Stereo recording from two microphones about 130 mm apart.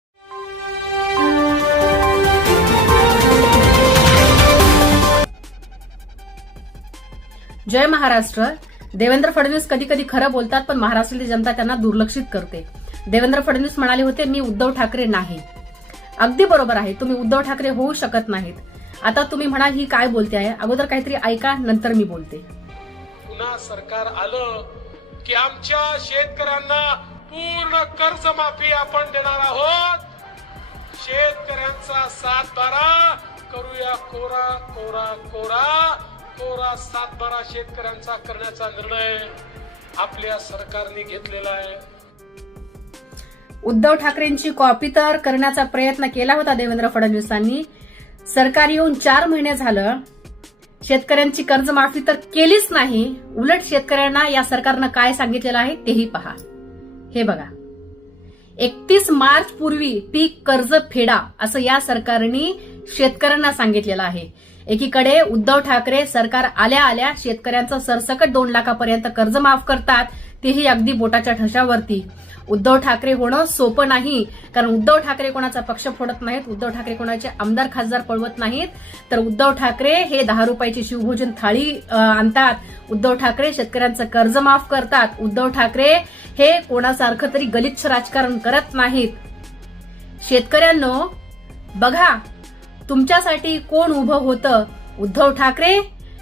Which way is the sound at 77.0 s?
10° left (ahead or behind).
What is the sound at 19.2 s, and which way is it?
A woman's voice, 10° left (ahead or behind).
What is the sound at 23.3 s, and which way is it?
A man's voice, 40° left (ahead or behind).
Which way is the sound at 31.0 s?
45° left (ahead or behind).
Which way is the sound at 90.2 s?
10° left (ahead or behind).